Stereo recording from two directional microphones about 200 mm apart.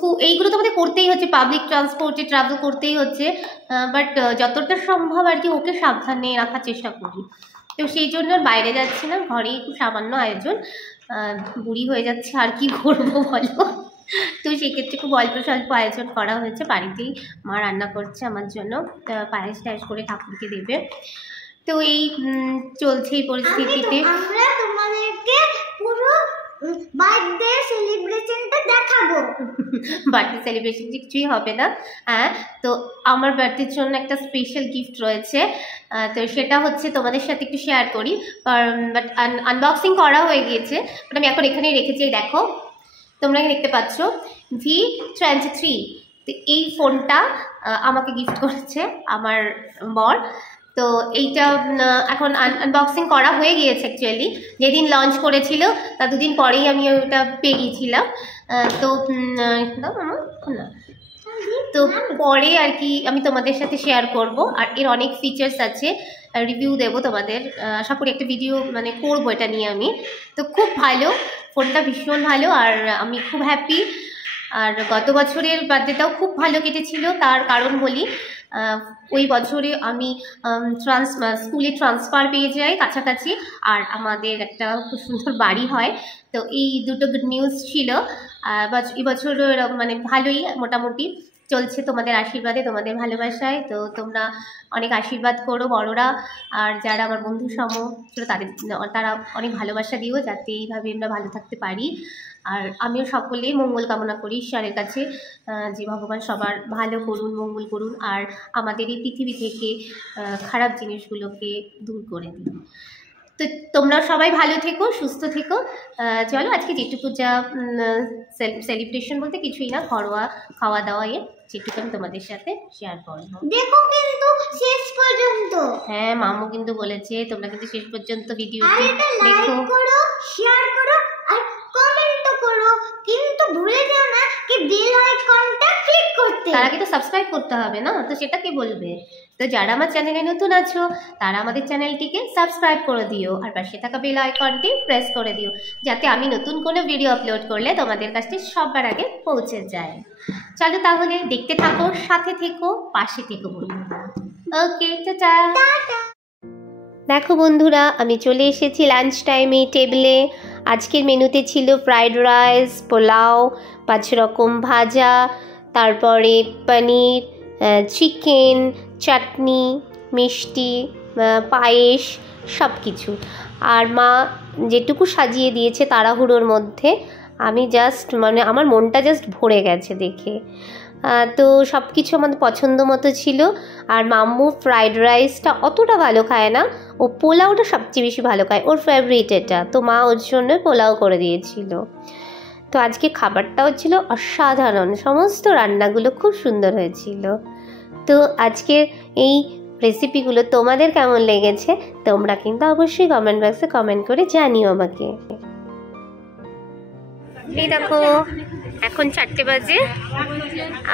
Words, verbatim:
এইগুলো তো আমাদের করতেই হচ্ছে, পাবলিক ট্রান্সপোর্টে ট্রাভেল করতেই হচ্ছে, বাট যতটা সম্ভব আর কি ওকে সাবধানে রাখার চেষ্টা করি। তো সেই জন্য বাইরে যাচ্ছি না, ঘরেই খুব সামান্য আয়োজন, বুড়ি হয়ে যাচ্ছে আর কি করবো বলো। তো সেক্ষেত্রে খুব অল্প স্বল্প আয়োজন করা হয়েছে, বাড়িতেই মা রান্না করছে আমার জন্য, পায়েস টায়েস করে ঠাকুরকে দেবে। তো এই চলছে এই পরিস্থিতিতে আমরা তোমাদেরকে পুরো বার্থডে সেলিব্রেশনটা দেখাবো। বার্থডে সেলিব্রেশন কিছুই হবে না, হ্যাঁ তো আমার বার্থডের জন্য একটা স্পেশাল গিফট রয়েছে, তো সেটা হচ্ছে তোমাদের সাথে একটু শেয়ার করি, বাট আনবক্সিং করা হয়ে গিয়েছে, বাট আমি এখন এখানেই রেখেছি। দেখো তোমরা দেখতে পাচ্ছ ভি টোয়েন্টি থ্রি, তো এই ফোনটা আমাকে গিফট করেছে আমার বর। তো এইটা এখন আনবক্সিং করা হয়ে গিয়েছে, অ্যাকচুয়ালি যেদিন লঞ্চ করেছিল তা দুদিন পরেই আমি ওটা পেয়ে গিয়েছিলাম। তো তো পরে আর কি আমি তোমাদের সাথে শেয়ার করব, আর এর অনেক ফিচার্স আছে, রিভিউ দেবো তোমাদের, আশা করি একটা ভিডিও মানে করবো এটা নিয়ে আমি। তো খুব ভালো ফোনটা, ভীষণ ভালো, আর আমি খুব হ্যাপি। আর গত বছরের বার্থডেটাও খুব ভালো কেটেছিল, তার কারণ বলি, ওই বছরে আমি ট্রান্স স্কুলে ট্রান্সফার পেয়ে যাই কাছাকাছি, আর আমাদের একটা খুব সুন্দর বাড়ি হয়। তো এই দুটো গুড নিউজ ছিল। এবছর মানে ভালোই মোটামুটি চলছে তোমাদের আশীর্বাদে, তোমাদের ভালোবাসায়। তো তোমরা অনেক আশীর্বাদ করো বড়রা, আর যারা আমার বন্ধু সম তাদের তারা অনেক ভালোবাসা দিও, যাতে এইভাবে আমরা ভালো থাকতে পারি। আর আমিও সকলেই মঙ্গল কামনা করি ঈশ্বরের কাছে, যে ভগবান সবার ভালো করুন, মঙ্গল করুন, আর আমাদের এই পৃথিবী থেকে খারাপ জিনিসগুলোকে দূর করে দিন। তো তোমরা সবাই ভালো থেকো, সুস্থ থেকো। চলো আজকে যেটুকু যা সেলিব্রেশন বলতে কিছুই না, ঘরোয়া খাওয়া দাওয়া এ যেটুকু আমি তোমাদের সাথে শেয়ার করবো। দেখো কিন্তু শেষ পর্যন্ত, হ্যাঁ মামু কিন্তু বলেছে তোমরা কিন্তু শেষ পর্যন্ত ভিডিওটি দেখো, শেয়ার করো আর কমেন্ট করো, কিন্তু ভুলে যাও না কি বেল আইকনটা ক্লিক করতে। তার আগে তো সাবস্ক্রাইব করতে হবে না, তো সেটা কে বলবে? তো যারা আমার চ্যানেলে নতুন আছো তারা আমাদের চ্যানেলটিকে সাবস্ক্রাইব করে দিও, আর পাশে থাকা বেল আইকনটি প্রেস করে দিও, যাতে আমি নতুন কোনো ভিডিও আপলোড করলে তোমাদের কাছে সবার আগে পৌঁছে যায়। চলো তাহলে দেখতে থাকো, সাথে থেকো, পাশে থেকো বন্ধুরা। ওকে টাটা। দেখো বন্ধুরা, আমি চলে এসেছি লাঞ্চ টাইমে টেবিলে। আজকের মেনুতে ছিল ফ্রাইড রাইস, পোলাও, পাঁচ রকম ভাজা, তারপরে পনির, চিকেন, চাটনি, মিষ্টি, পায়েস, সব কিছু। আর মা যেটুকু সাজিয়ে দিয়েছে তাড়াহুড়োর মধ্যে, আমি জাস্ট মানে আমার মনটা জাস্ট ভরে গেছে দেখে। তো সব কিছু আমাদের পছন্দ মতো ছিল। আর মাম্মু ফ্রাইড রাইসটা অতটা ভালো খায় না, ও পোলাওটা সবচেয়ে বেশি ভালো খায়, ওর ফেভারিট এটা, তো মা ওর জন্য পোলাও করে দিয়েছিল। তো আজকে খাবারটাও ছিল অসাধারণ, সমস্ত রান্নাগুলো খুব সুন্দর হয়েছিল। তো আজকের এই রেসিপিগুলো তোমাদের কেমন লেগেছে তোমরা কিন্তু অবশ্যই কমেন্ট বক্সে কমেন্ট করে জানিও আমাকে। এই দেখো এখন চারটে বাজে।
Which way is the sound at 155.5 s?
10° right (ahead or behind).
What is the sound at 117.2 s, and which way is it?
A woman's voice, 5° left (ahead or behind).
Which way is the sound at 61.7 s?
5° left (ahead or behind).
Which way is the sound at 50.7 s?
5° left (ahead or behind).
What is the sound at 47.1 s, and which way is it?
A woman's voice, 5° left (ahead or behind).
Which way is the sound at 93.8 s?
Centre (ahead or behind).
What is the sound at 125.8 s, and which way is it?
A woman's voice, 5° left (ahead or behind).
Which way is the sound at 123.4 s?
25° right (ahead or behind).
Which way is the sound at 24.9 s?
25° right (ahead or behind).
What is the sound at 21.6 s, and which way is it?
A woman's voice, 5° left (ahead or behind).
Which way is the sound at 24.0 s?
30° right (ahead or behind).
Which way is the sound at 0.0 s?
5° left (ahead or behind).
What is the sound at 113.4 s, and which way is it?
A woman's voice, 5° left (ahead or behind).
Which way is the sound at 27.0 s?
15° right (ahead or behind).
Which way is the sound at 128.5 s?
25° right (ahead or behind).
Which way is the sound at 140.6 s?
Centre (ahead or behind).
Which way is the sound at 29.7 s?
10° left (ahead or behind).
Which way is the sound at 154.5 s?
5° left (ahead or behind).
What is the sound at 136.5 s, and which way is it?
A woman's voice, 5° left (ahead or behind).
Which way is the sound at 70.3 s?
Centre (ahead or behind).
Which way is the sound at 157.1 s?
5° left (ahead or behind).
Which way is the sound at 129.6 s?
20° right (ahead or behind).